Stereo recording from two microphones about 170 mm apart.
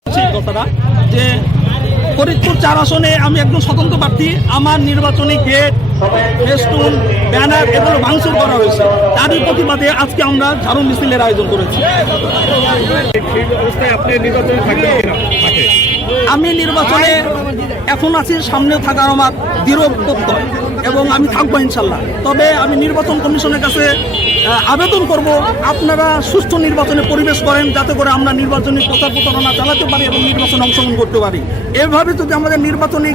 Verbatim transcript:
কথাটা যে ফরিদপুর চার আসনে আমি একদম স্বতন্ত্র প্রার্থী। আমার নির্বাচনী গেট, ফেস্টুন, ব্যানার এগুলো ভাঙচুর করা হয়েছে। তারই প্রতিবাদে আজকে আমরা ঝাড়ু মিছিলের আয়োজন করেছি। আমি নির্বাচনে এখন আছি, সামনে থাকার আমার দৃঢ় প্রত্যয় এবং আমি থাকবো ইনশাল্লাহ। তবে আমি নির্বাচন কমিশনের কাছে আবেদন করব, আপনারা সুষ্ঠু নির্বাচনে পরিবেশ করেন, যাতে করে আমরা নির্বাচনী প্রচার প্রচারণা চালাতে পারি এবং নির্বাচনে অংশগ্রহণ করতে পারি। এভাবে যদি আমাদের নির্বাচনী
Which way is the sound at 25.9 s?
20° left (ahead or behind).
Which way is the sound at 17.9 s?
20° left (ahead or behind).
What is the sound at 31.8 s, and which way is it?
A man's voice, 15° left (ahead or behind).